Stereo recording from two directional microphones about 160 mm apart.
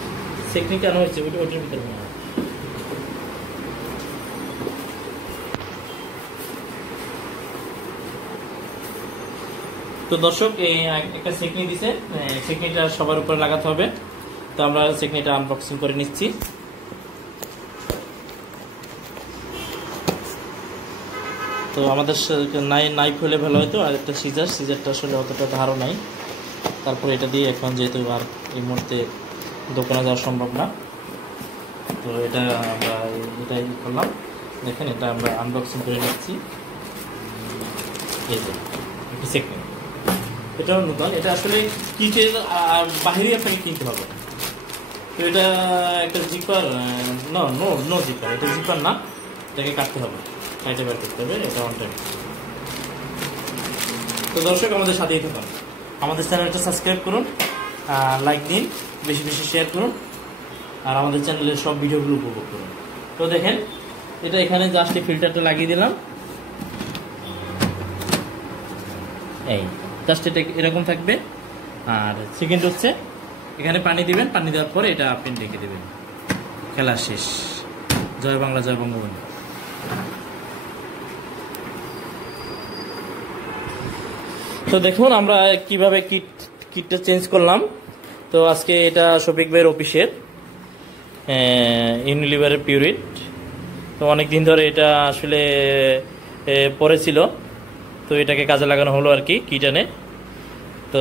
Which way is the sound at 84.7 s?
25° right (ahead or behind).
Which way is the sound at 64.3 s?
40° right (ahead or behind).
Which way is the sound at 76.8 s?
90° right.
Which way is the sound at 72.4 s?
55° right (ahead or behind).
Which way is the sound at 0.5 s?
70° right (ahead or behind).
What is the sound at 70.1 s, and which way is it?
Speech, 70° right (ahead or behind).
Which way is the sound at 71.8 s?
65° right (ahead or behind).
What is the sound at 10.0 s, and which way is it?
Speech, 30° right (ahead or behind).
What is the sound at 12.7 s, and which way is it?
Speech, 30° right (ahead or behind).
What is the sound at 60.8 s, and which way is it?
A man's voice, 25° right (ahead or behind).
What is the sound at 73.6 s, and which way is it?
Speech, 90° right.